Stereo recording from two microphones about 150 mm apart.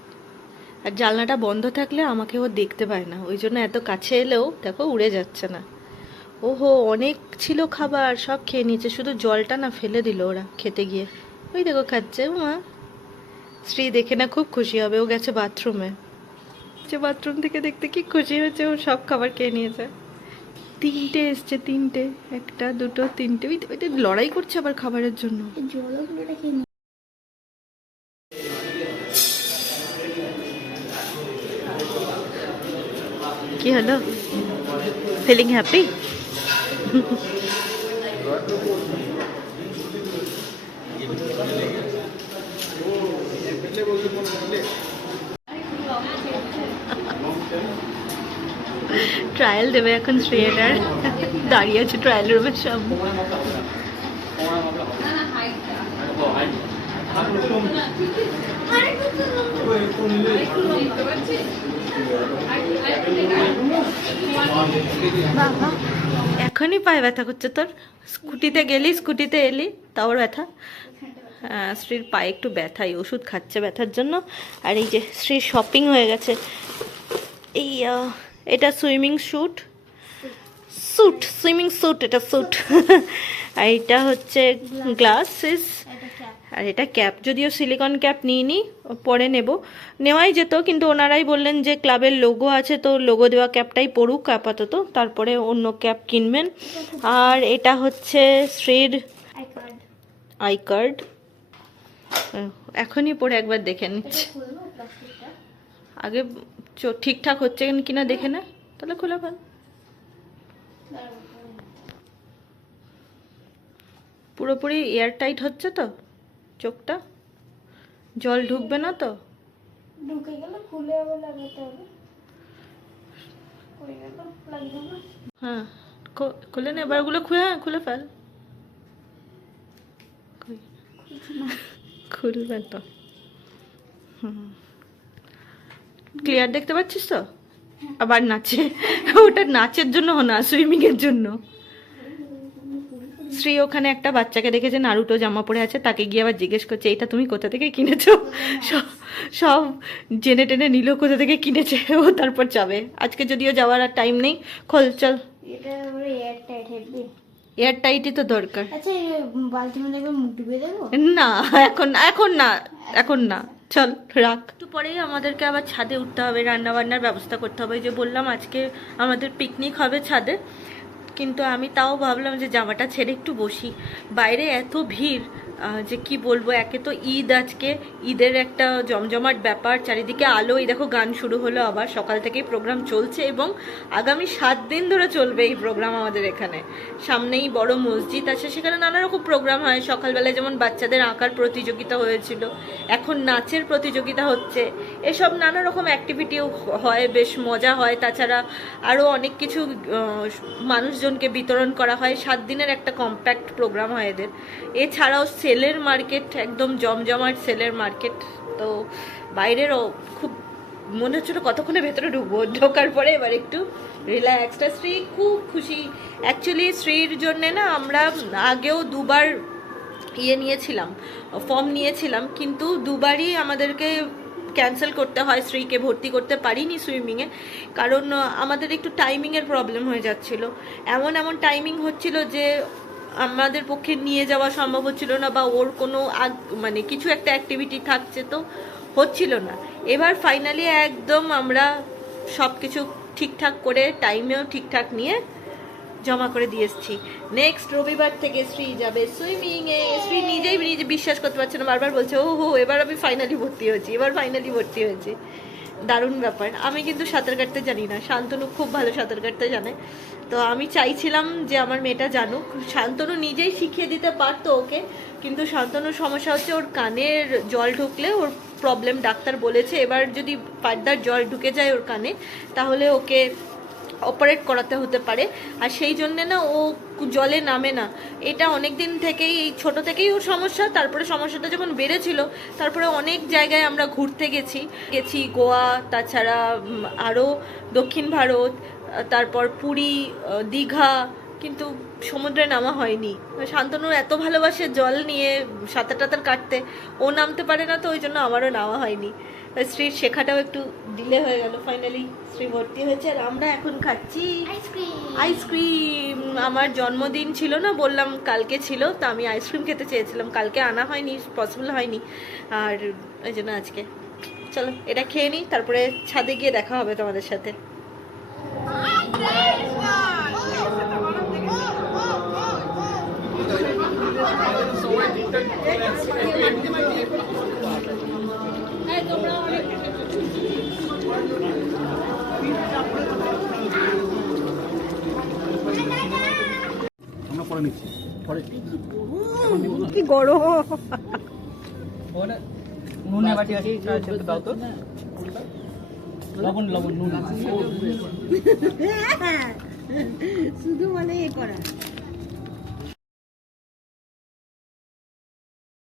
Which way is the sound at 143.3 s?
Centre (ahead or behind).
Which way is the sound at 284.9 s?
Centre (ahead or behind).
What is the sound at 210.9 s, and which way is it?
A woman's voice, 5° right (ahead or behind).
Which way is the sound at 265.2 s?
10° left (ahead or behind).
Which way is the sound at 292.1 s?
Centre (ahead or behind).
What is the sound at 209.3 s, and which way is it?
A woman's voice, centre (ahead or behind).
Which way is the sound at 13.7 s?
5° left (ahead or behind).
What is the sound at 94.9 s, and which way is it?
A woman's voice, 5° left (ahead or behind).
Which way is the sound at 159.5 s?
30° right (ahead or behind).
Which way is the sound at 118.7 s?
Centre (ahead or behind).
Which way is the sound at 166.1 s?
10° right (ahead or behind).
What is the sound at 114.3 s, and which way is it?
A woman's voice, centre (ahead or behind).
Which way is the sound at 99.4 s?
20° right (ahead or behind).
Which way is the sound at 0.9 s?
Centre (ahead or behind).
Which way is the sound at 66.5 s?
Centre (ahead or behind).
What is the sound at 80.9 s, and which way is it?
A woman's voice, centre (ahead or behind).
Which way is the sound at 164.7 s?
10° right (ahead or behind).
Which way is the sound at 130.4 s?
Centre (ahead or behind).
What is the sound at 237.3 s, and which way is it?
A woman's voice, centre (ahead or behind).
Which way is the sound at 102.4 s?
5° left (ahead or behind).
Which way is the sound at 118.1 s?
Centre (ahead or behind).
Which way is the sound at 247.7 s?
25° left (ahead or behind).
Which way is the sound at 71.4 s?
5° left (ahead or behind).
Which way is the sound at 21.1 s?
10° left (ahead or behind).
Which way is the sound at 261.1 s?
Centre (ahead or behind).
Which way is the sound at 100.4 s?
Centre (ahead or behind).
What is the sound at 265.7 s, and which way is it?
A woman's voice, centre (ahead or behind).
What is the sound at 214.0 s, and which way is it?
A woman's voice, 20° left (ahead or behind).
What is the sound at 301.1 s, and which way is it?
A woman's voice, 40° left (ahead or behind).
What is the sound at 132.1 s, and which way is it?
A woman's voice, 5° left (ahead or behind).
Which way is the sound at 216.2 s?
5° right (ahead or behind).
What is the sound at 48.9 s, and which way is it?
A woman's voice, centre (ahead or behind).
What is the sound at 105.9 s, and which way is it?
A woman's voice, centre (ahead or behind).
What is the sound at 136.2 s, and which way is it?
A woman's voice, centre (ahead or behind).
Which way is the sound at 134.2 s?
10° left (ahead or behind).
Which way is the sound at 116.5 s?
Centre (ahead or behind).